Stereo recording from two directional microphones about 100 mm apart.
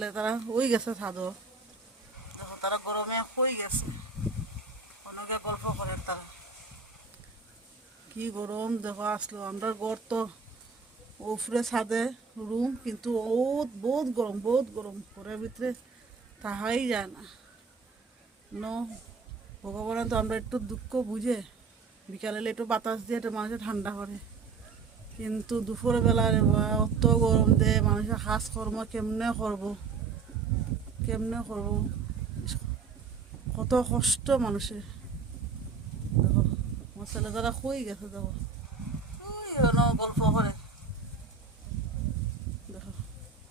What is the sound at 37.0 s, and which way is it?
Speech, 5° right (ahead or behind).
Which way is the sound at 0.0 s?
10° right (ahead or behind).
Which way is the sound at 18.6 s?
5° right (ahead or behind).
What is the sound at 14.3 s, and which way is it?
Speech, 15° right (ahead or behind).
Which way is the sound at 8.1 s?
20° right (ahead or behind).